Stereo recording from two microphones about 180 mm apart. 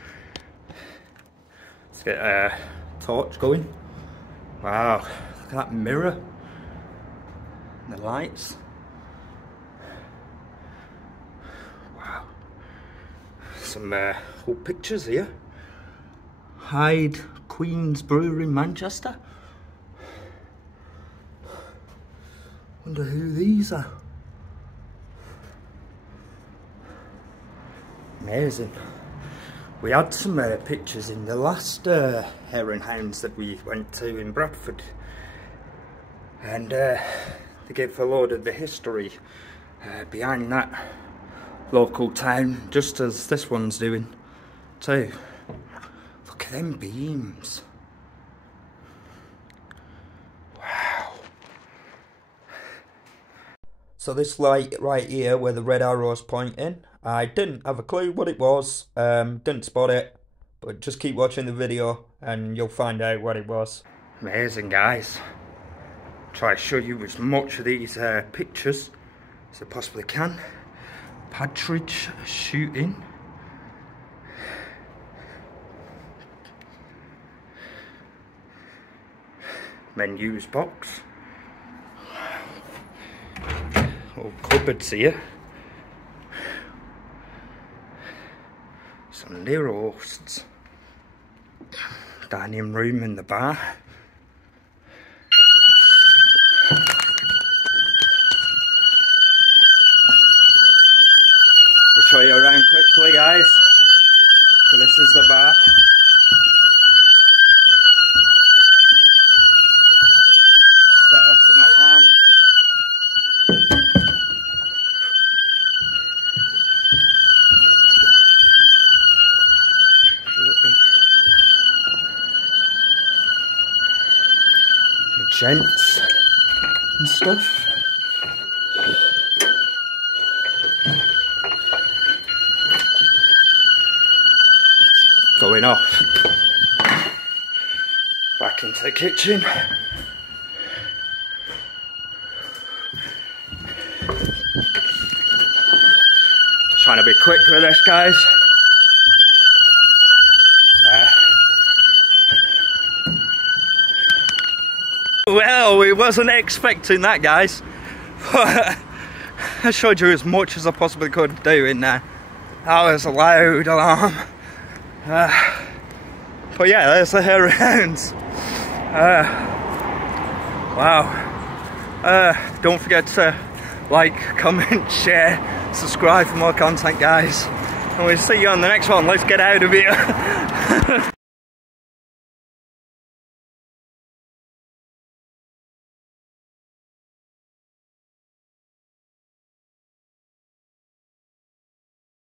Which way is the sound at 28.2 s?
15° right (ahead or behind).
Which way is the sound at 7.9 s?
5° right (ahead or behind).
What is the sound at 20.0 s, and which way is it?
Gasp, centre (ahead or behind).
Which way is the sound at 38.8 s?
Centre (ahead or behind).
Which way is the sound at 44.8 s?
Centre (ahead or behind).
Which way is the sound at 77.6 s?
25° right (ahead or behind).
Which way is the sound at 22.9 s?
15° right (ahead or behind).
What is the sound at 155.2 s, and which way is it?
Speech, 5° left (ahead or behind).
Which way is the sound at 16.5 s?
Centre (ahead or behind).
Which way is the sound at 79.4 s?
15° right (ahead or behind).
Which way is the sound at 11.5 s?
Centre (ahead or behind).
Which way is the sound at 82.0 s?
Centre (ahead or behind).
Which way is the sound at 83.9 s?
5° right (ahead or behind).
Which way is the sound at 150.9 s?
5° right (ahead or behind).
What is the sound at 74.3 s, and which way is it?
Snort, 15° right (ahead or behind).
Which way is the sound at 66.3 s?
10° right (ahead or behind).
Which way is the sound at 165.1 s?
5° left (ahead or behind).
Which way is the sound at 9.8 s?
15° right (ahead or behind).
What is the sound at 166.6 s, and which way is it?
Speech, 25° left (ahead or behind).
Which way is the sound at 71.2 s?
5° right (ahead or behind).